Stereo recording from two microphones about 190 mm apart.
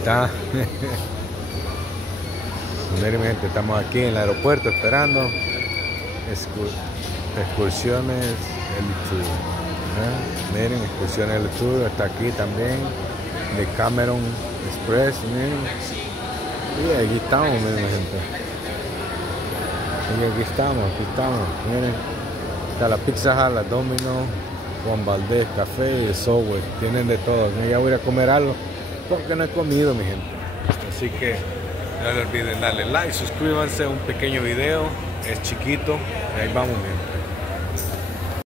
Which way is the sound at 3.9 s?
15° right (ahead or behind).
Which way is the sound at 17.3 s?
25° right (ahead or behind).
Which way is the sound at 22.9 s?
20° right (ahead or behind).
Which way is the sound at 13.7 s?
20° right (ahead or behind).